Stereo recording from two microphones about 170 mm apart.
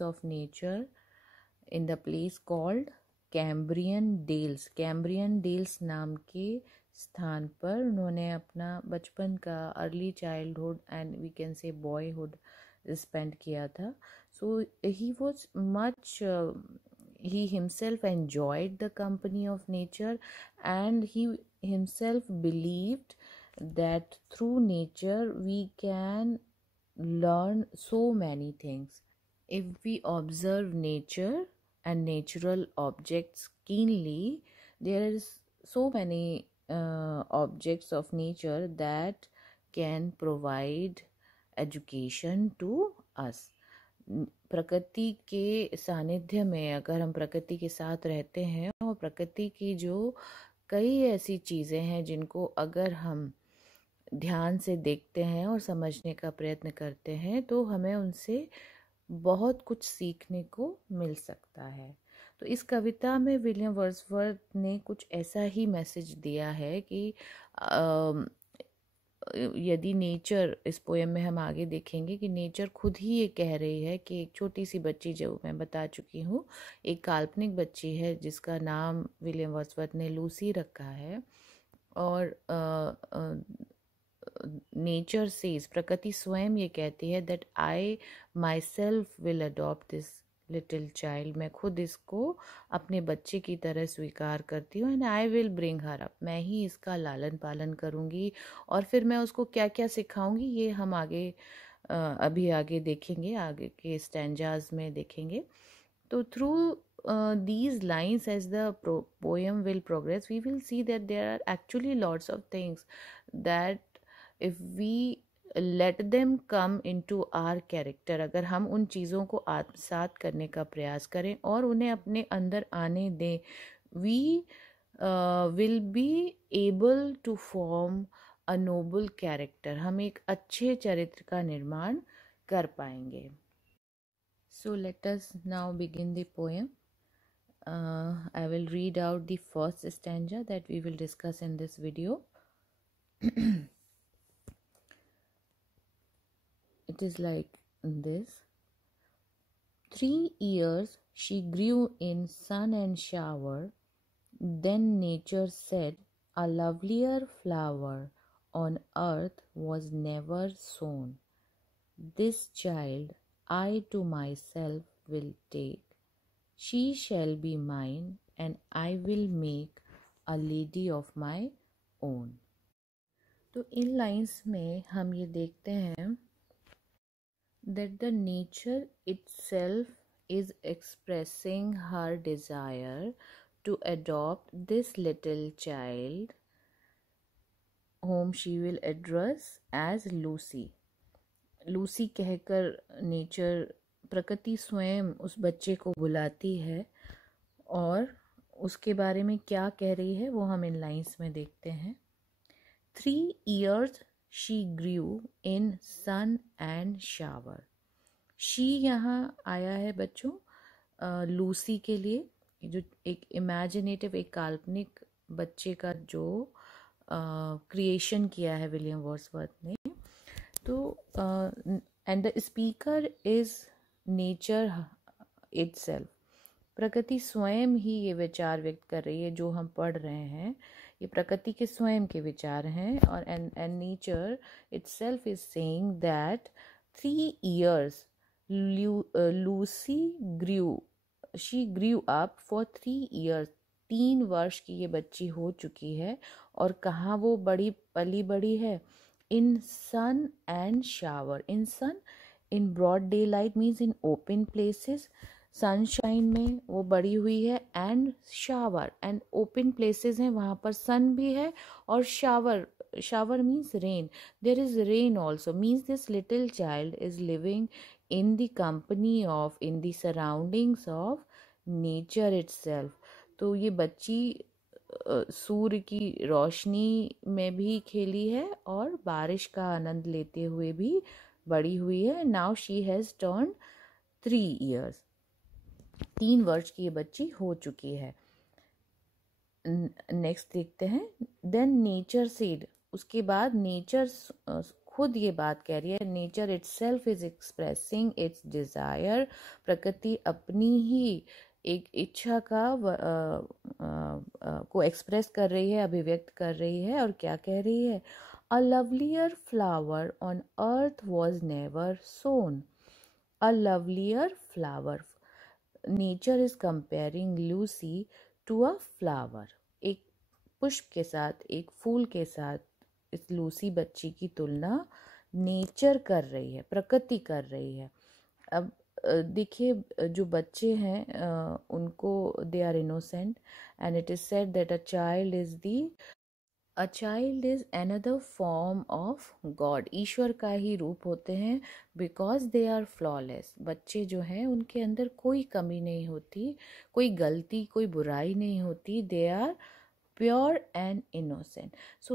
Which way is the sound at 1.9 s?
20° left (ahead or behind).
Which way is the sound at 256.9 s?
20° right (ahead or behind).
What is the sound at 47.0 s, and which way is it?
Speech, 5° left (ahead or behind).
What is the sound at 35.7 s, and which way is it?
Speech, 20° left (ahead or behind).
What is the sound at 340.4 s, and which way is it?
Speech, 15° left (ahead or behind).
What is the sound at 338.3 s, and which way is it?
A woman's voice, 20° right (ahead or behind).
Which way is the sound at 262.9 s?
10° left (ahead or behind).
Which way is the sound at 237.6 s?
15° right (ahead or behind).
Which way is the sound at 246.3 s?
25° right (ahead or behind).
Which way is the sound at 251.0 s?
20° right (ahead or behind).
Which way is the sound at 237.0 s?
10° left (ahead or behind).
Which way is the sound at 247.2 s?
5° left (ahead or behind).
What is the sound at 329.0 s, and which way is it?
Speech, 15° left (ahead or behind).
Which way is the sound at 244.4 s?
5° left (ahead or behind).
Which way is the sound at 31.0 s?
10° left (ahead or behind).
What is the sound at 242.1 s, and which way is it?
A woman's voice, 20° right (ahead or behind).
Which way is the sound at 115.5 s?
5° left (ahead or behind).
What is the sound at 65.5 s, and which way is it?
Speech, 5° right (ahead or behind).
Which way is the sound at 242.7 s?
10° left (ahead or behind).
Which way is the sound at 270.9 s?
20° right (ahead or behind).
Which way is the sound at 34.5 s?
20° left (ahead or behind).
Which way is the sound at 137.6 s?
10° left (ahead or behind).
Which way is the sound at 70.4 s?
Centre (ahead or behind).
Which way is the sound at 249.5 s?
20° right (ahead or behind).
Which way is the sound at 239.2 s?
10° left (ahead or behind).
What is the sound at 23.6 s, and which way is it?
Speech, 35° left (ahead or behind).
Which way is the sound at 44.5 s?
15° left (ahead or behind).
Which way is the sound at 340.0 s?
5° left (ahead or behind).